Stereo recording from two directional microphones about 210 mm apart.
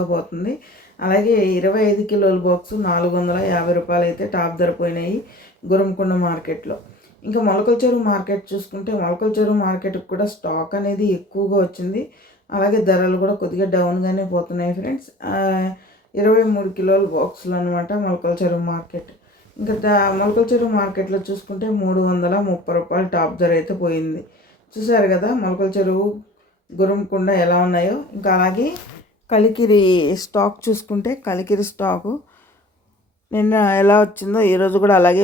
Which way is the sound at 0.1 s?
45° left (ahead or behind).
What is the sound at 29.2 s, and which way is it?
Speech, 30° left (ahead or behind).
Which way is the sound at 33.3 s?
10° left (ahead or behind).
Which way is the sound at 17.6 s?
45° left (ahead or behind).